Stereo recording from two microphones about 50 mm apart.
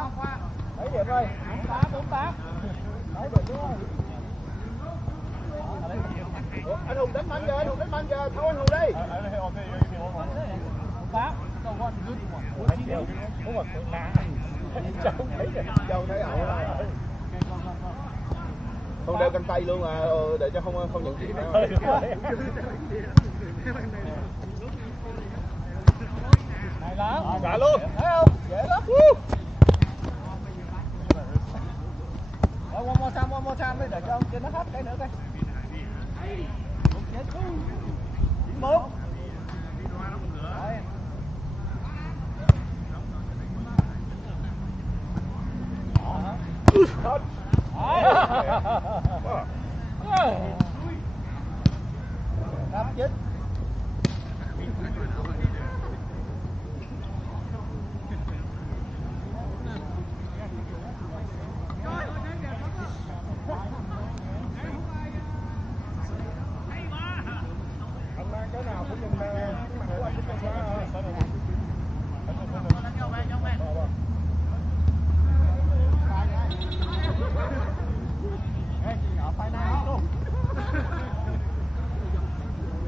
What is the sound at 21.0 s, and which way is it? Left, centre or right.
Speech, centre.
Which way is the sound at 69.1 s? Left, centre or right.
Centre.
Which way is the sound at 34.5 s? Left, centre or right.
Left.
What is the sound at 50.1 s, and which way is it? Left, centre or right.
Basketball bounce, centre.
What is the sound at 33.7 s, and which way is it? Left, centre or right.
Speech, left.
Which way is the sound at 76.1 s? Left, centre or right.
Centre.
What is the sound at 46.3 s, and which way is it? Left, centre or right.
Basketball bounce, centre.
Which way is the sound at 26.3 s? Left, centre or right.
Centre.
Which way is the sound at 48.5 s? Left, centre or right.
Centre.